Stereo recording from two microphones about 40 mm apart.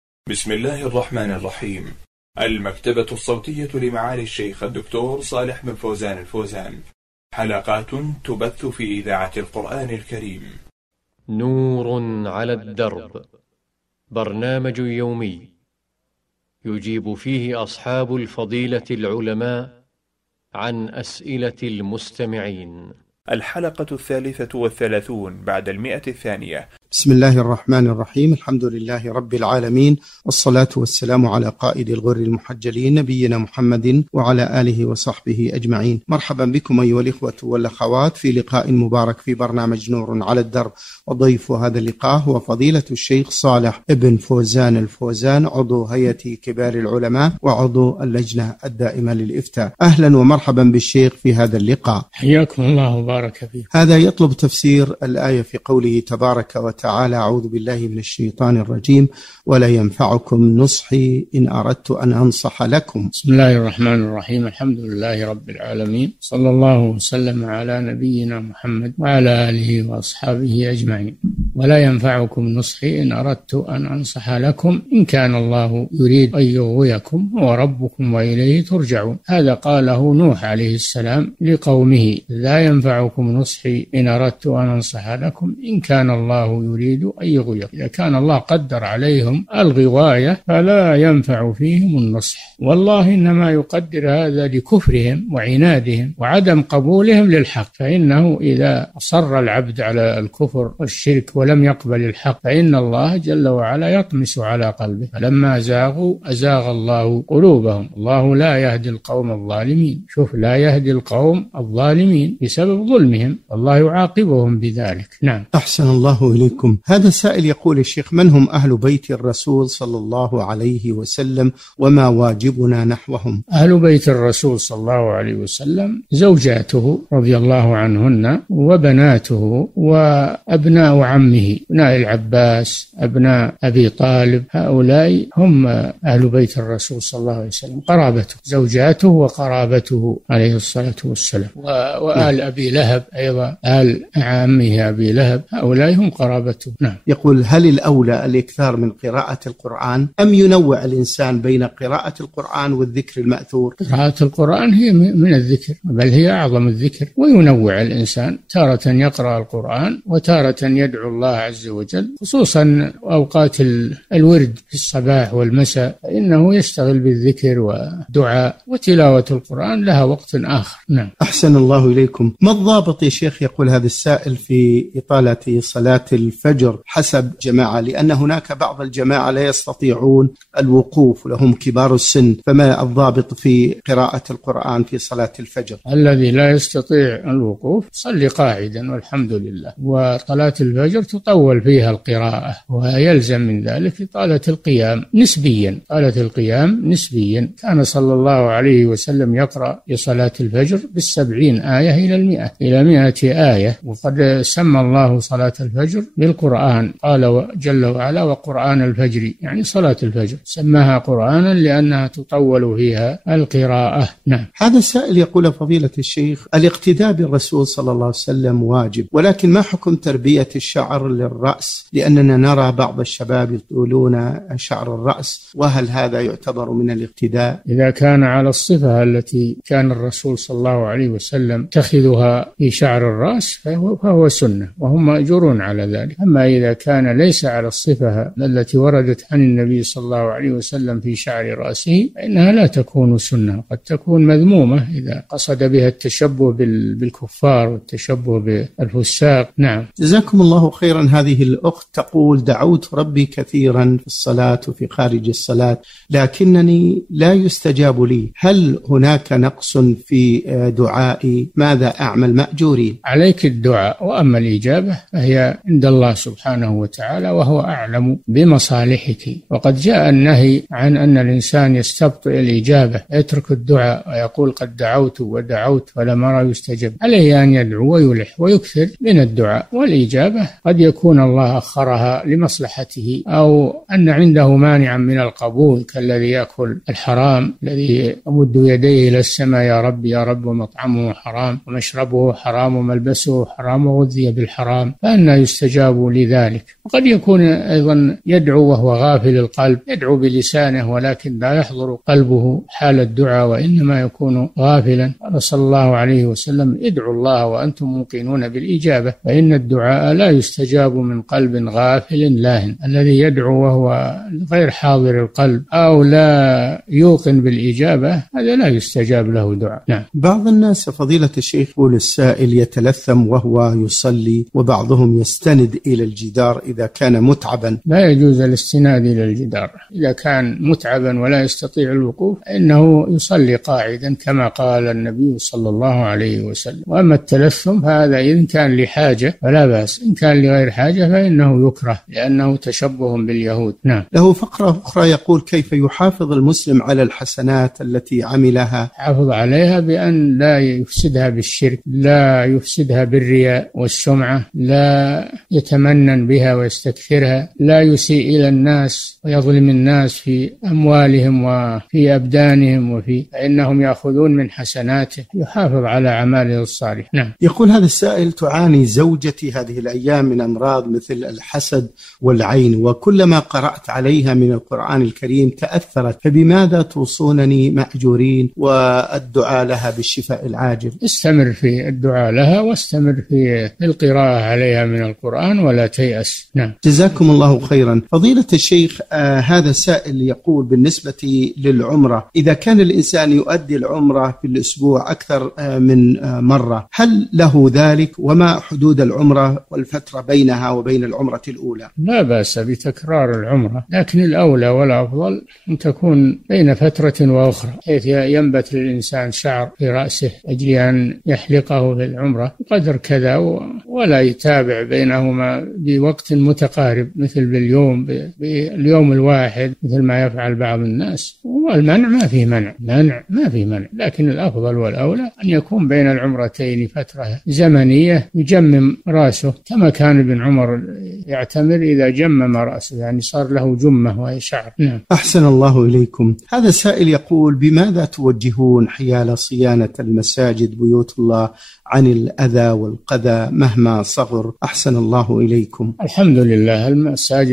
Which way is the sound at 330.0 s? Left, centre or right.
Centre.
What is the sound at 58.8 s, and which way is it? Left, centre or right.
Speech, centre.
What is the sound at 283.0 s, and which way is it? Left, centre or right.
Speech, centre.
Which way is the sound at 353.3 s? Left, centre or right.
Centre.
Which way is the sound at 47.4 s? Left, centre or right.
Centre.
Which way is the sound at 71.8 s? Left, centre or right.
Centre.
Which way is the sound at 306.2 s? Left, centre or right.
Centre.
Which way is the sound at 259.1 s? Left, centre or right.
Centre.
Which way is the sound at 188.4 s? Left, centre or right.
Centre.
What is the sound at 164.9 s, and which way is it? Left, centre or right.
Speech, centre.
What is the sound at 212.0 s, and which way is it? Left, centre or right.
Speech, centre.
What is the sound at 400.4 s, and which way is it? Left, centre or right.
A man's voice, centre.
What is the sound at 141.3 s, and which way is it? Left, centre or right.
A man's voice, centre.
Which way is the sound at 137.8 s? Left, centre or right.
Centre.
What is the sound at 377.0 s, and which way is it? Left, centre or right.
Speech, centre.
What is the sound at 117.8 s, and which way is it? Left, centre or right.
Speech, centre.